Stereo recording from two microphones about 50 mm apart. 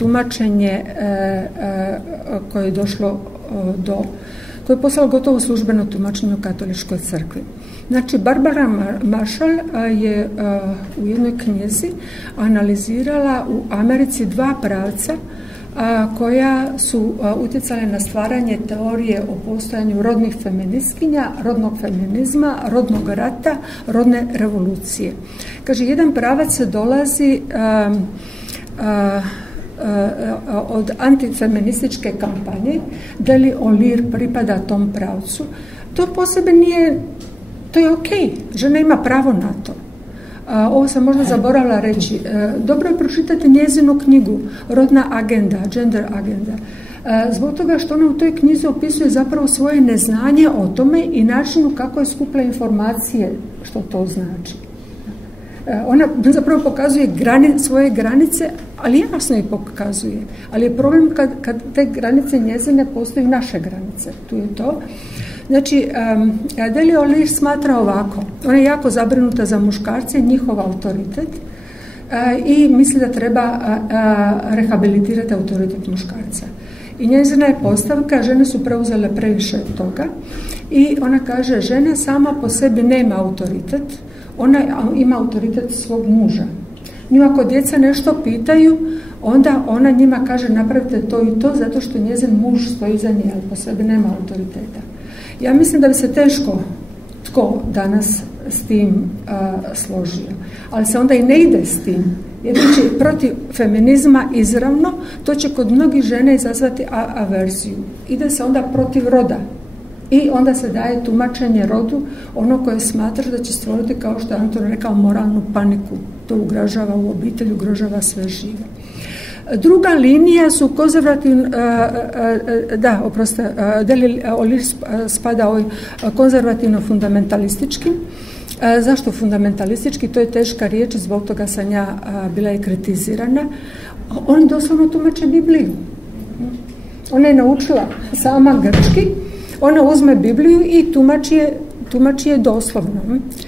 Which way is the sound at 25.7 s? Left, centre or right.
Centre.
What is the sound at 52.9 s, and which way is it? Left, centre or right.
A woman's voice, left.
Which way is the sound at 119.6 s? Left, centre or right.
Centre.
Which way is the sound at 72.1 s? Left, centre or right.
Centre.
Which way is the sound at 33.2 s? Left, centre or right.
Left.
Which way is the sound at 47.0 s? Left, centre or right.
Centre.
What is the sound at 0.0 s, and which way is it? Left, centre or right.
A woman's voice, centre.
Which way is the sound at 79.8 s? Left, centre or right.
Left.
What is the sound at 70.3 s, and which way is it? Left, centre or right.
A woman's voice, centre.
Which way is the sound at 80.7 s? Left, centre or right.
Centre.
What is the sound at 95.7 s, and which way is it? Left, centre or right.
A woman's voice, centre.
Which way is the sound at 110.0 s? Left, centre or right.
Centre.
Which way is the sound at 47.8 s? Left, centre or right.
Centre.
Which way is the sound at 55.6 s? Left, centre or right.
Left.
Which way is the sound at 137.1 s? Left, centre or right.
Centre.